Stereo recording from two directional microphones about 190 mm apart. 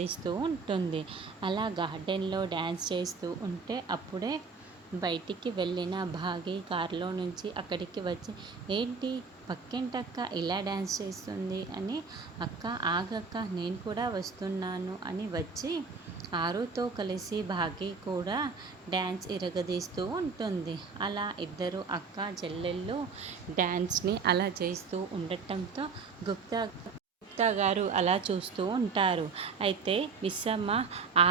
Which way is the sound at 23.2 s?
40° right (ahead or behind).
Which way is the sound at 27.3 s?
35° right (ahead or behind).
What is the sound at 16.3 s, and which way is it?
A woman's voice, 25° right (ahead or behind).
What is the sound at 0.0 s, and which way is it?
A woman's voice, 25° right (ahead or behind).